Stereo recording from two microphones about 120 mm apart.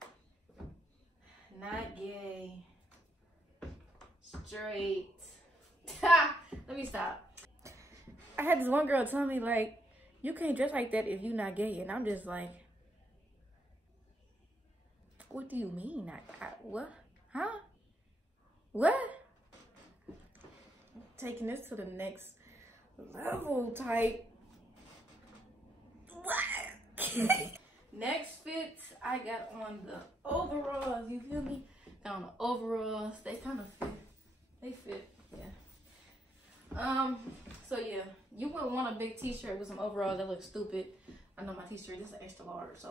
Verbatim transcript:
Not gay. Straight. Let me stop. I had this one girl tell me, like, you can't dress like that if you're not gay. And I'm just like, what do you mean? I, I, what? Huh? What? Taking this to the next level type. What? Next fits, I got on the overalls. You feel me? Got on the overalls. They kind of fit. They fit. Yeah. Um. So yeah, you would want a big t-shirt with some overalls that look stupid. I know my t-shirt is an extra large, so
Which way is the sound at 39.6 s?
5° right (ahead or behind).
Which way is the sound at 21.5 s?
20° right (ahead or behind).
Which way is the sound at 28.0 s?
10° right (ahead or behind).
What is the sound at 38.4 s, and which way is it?
A woman's voice, 15° right (ahead or behind).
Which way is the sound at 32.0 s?
5° right (ahead or behind).